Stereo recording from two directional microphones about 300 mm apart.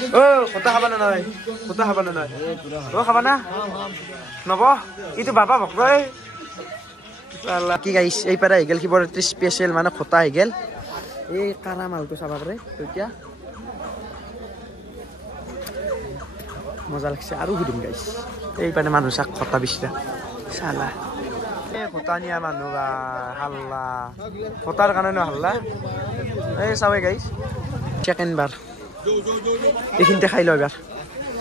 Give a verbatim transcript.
Oh, kota apa nanai? Kota apa nanai? Oh, apa na? Nopo? Itu bapak bokroy. Salah. Ki guys, ei para igel ki bor special mane kota igel. Ei kara mal to saba pare. To kya? Moza lagse aru hudim guys. Ei pane manu sak kota bisda. Salah. Ei kota niya manu ba halla. Kotar kanane halla. Ei sawe guys. Chicken bar. এইখিনিতে খাই লও এবার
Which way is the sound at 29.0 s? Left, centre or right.
Right.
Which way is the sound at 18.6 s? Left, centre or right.
Centre.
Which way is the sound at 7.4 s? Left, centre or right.
Centre.